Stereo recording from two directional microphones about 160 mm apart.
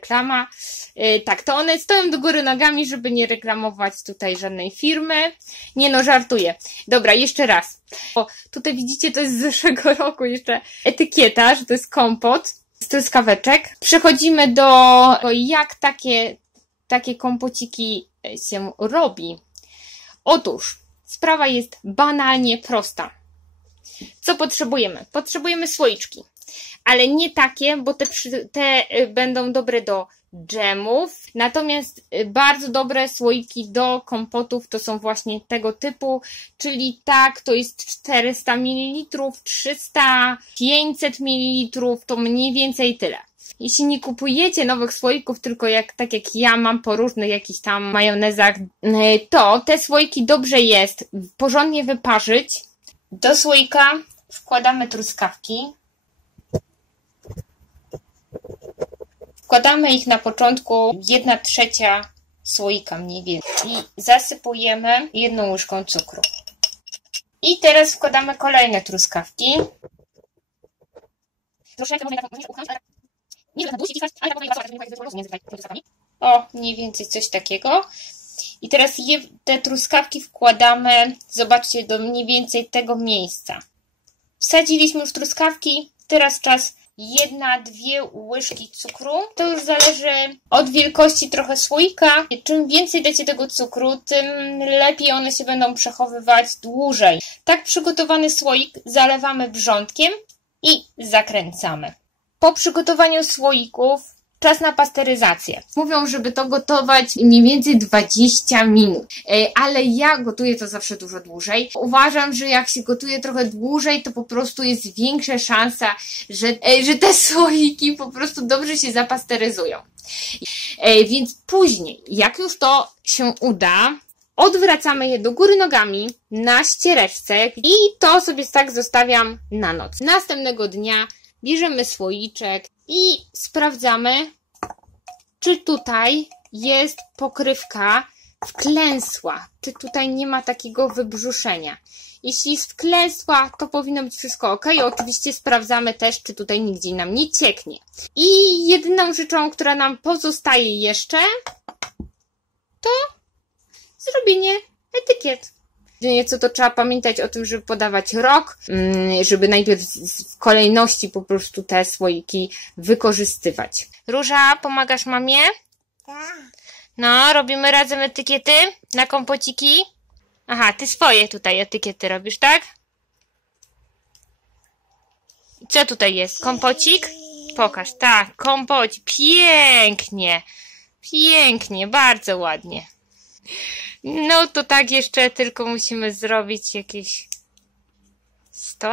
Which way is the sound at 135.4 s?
25° left (ahead or behind).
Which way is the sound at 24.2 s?
10° left (ahead or behind).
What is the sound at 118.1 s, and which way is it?
A woman's voice, 5° left (ahead or behind).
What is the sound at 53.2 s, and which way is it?
A woman's voice, 25° left (ahead or behind).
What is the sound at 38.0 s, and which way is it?
Speech, 15° left (ahead or behind).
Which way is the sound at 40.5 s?
Centre (ahead or behind).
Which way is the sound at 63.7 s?
20° left (ahead or behind).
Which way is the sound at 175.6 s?
10° left (ahead or behind).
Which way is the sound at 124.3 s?
15° left (ahead or behind).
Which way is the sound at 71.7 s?
25° left (ahead or behind).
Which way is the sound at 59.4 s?
30° left (ahead or behind).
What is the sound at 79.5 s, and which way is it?
A woman's voice, 30° left (ahead or behind).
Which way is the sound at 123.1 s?
70° left (ahead or behind).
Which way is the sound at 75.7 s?
30° left (ahead or behind).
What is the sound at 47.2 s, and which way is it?
A woman's voice, 10° left (ahead or behind).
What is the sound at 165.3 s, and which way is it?
A child's voice, 15° left (ahead or behind).